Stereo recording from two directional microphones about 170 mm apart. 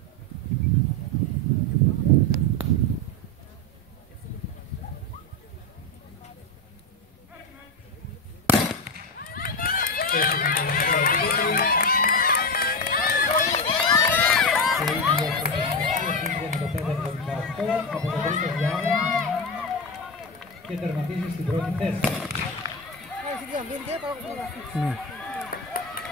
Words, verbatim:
Και τερματίζει στην πρώτη θέση. Ναι.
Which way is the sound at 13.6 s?
25° left (ahead or behind).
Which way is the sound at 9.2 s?
60° left (ahead or behind).